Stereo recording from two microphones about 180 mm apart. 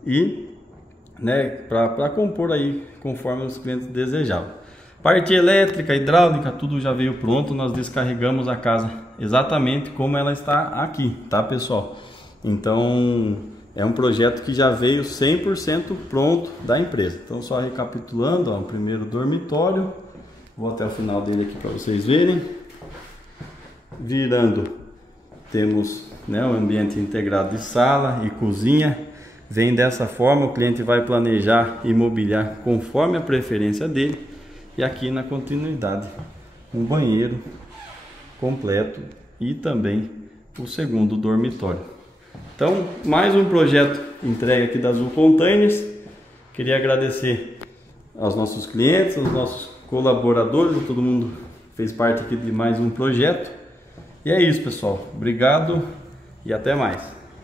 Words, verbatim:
e, né, para compor aí conforme os clientes desejavam. Parte elétrica, hidráulica, tudo já veio pronto. Nós descarregamos a casa exatamente como ela está aqui, tá, pessoal? Então é um projeto que já veio cem por cento pronto da empresa. Então, só recapitulando, ó, o primeiro dormitório, vou até o final dele aqui para vocês verem. Virando, temos, né, o ambiente integrado de sala e cozinha. Vem dessa forma, o cliente vai planejar e mobiliar conforme a preferência dele. E aqui na continuidade, um banheiro completo e também o segundo dormitório. Então, mais um projeto entregue aqui da Azul Containers. Queria agradecer aos nossos clientes, aos nossos colaboradores, a todo mundo que fez parte aqui de mais um projeto. E é isso, pessoal. Obrigado e até mais.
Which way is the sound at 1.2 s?
10° left (ahead or behind).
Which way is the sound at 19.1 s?
25° left (ahead or behind).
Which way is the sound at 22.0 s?
30° left (ahead or behind).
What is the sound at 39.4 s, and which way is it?
Speech, 5° right (ahead or behind).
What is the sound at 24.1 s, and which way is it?
Speech, 20° left (ahead or behind).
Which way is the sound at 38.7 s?
15° right (ahead or behind).